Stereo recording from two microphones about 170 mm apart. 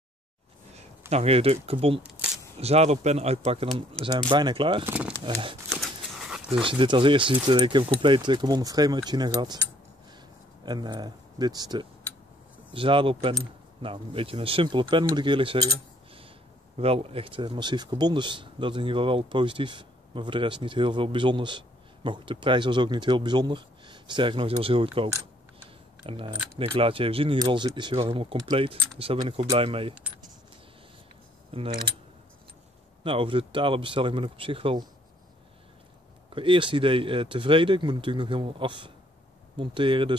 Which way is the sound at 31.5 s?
35° right (ahead or behind).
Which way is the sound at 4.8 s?
10° right (ahead or behind).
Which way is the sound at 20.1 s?
30° right (ahead or behind).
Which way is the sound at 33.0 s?
30° right (ahead or behind).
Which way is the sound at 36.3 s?
30° right (ahead or behind).